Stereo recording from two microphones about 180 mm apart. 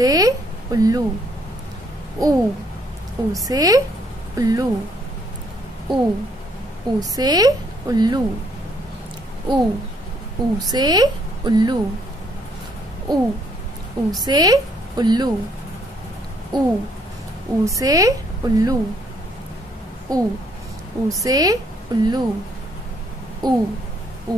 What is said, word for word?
से उल्लू, ऊ ऊ से उल्लू, ऊ ऊ से उल्लू, ऊ ऊ से उल्लू, ऊ ऊ से उल्लू, ऊ ऊ से उल्लू, ऊ ऊ से उल्लू, ऊ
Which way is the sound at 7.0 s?
20° right (ahead or behind).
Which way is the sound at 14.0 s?
20° right (ahead or behind).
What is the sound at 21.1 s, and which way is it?
A woman's voice, 20° right (ahead or behind).